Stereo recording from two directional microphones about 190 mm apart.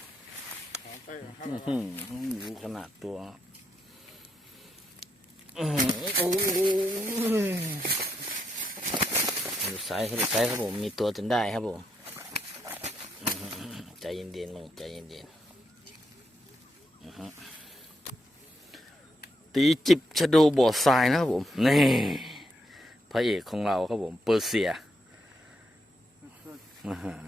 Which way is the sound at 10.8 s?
Centre (ahead or behind).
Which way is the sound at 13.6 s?
Centre (ahead or behind).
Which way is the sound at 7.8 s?
50° right (ahead or behind).